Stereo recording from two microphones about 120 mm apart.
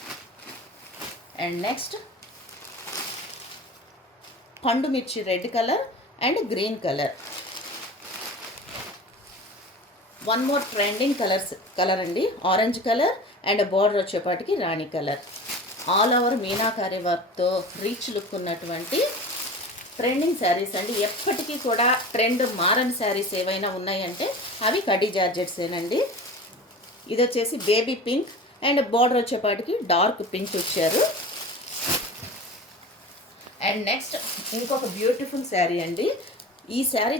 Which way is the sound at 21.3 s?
70° left (ahead or behind).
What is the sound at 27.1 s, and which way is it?
Speech, 55° left (ahead or behind).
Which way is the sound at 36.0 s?
45° left (ahead or behind).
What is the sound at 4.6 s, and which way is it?
A woman's voice, 55° left (ahead or behind).